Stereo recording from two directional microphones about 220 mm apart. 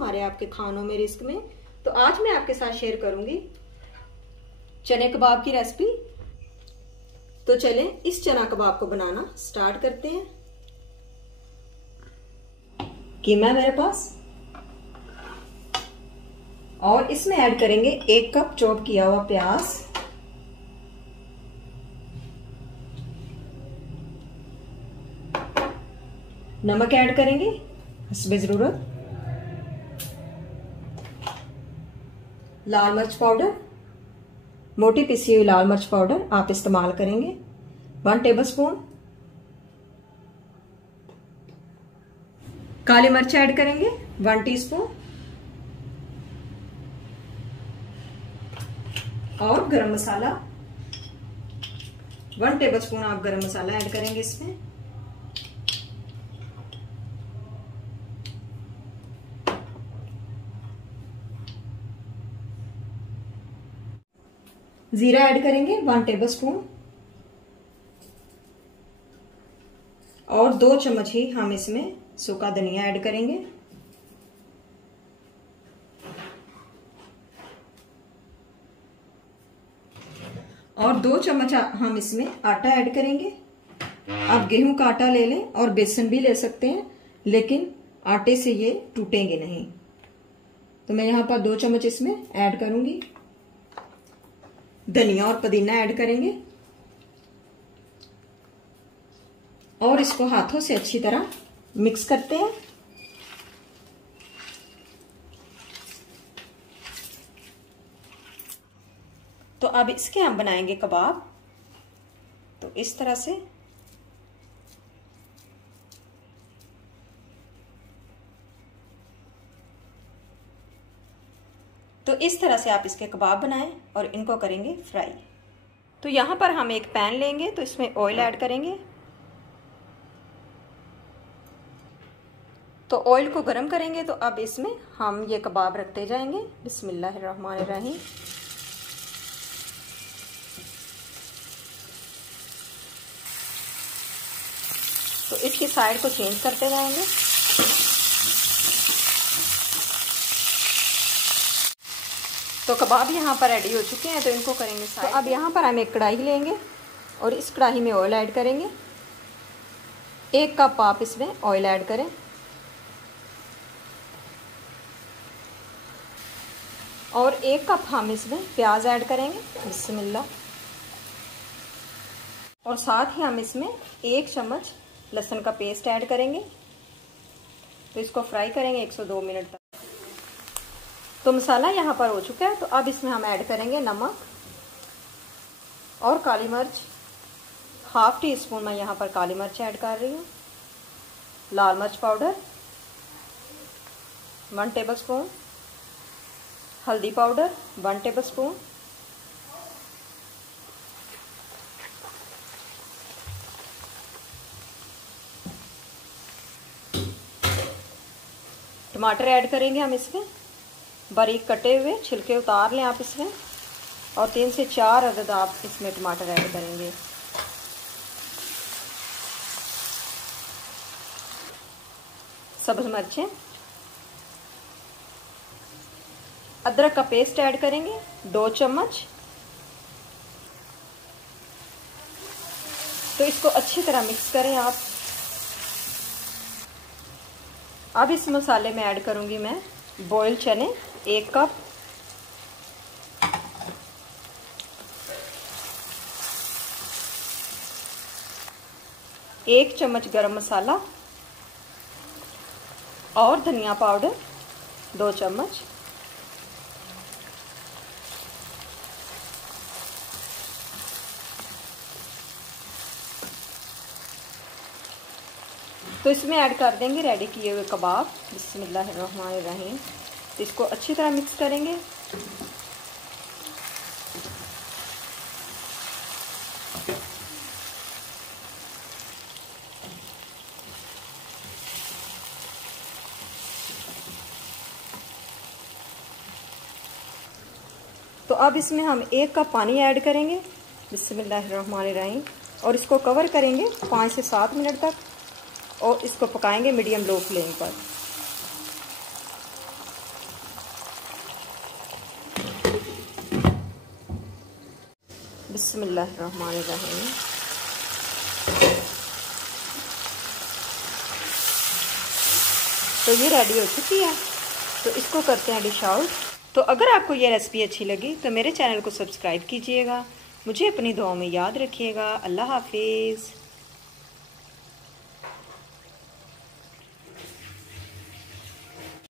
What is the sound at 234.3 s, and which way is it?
Speech, 5° left (ahead or behind).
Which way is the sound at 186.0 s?
10° left (ahead or behind).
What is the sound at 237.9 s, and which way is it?
Speech, 10° left (ahead or behind).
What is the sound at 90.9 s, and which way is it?
A woman's voice, 40° left (ahead or behind).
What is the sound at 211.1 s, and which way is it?
Speech, 5° left (ahead or behind).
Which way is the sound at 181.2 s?
5° left (ahead or behind).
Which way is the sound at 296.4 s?
10° left (ahead or behind).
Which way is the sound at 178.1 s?
10° left (ahead or behind).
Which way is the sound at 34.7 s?
25° left (ahead or behind).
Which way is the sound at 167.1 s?
Centre (ahead or behind).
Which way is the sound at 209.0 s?
5° left (ahead or behind).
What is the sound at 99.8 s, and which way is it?
A woman's voice, 40° left (ahead or behind).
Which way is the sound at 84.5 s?
45° left (ahead or behind).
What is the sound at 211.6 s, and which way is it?
Speech, 5° left (ahead or behind).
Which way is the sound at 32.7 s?
35° left (ahead or behind).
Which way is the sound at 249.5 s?
5° left (ahead or behind).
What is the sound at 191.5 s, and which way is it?
Speech, 5° left (ahead or behind).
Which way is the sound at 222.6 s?
5° left (ahead or behind).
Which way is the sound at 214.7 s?
5° left (ahead or behind).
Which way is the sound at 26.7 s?
30° left (ahead or behind).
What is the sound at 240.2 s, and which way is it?
Speech, 5° left (ahead or behind).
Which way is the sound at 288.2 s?
10° left (ahead or behind).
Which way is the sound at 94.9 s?
45° left (ahead or behind).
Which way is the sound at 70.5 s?
40° left (ahead or behind).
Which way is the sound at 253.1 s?
10° left (ahead or behind).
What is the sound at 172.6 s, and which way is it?
Speech, 10° left (ahead or behind).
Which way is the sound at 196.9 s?
5° left (ahead or behind).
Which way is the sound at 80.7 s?
50° left (ahead or behind).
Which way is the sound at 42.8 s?
45° left (ahead or behind).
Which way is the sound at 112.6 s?
25° left (ahead or behind).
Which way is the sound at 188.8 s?
Centre (ahead or behind).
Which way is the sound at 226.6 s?
10° left (ahead or behind).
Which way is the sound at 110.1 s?
30° left (ahead or behind).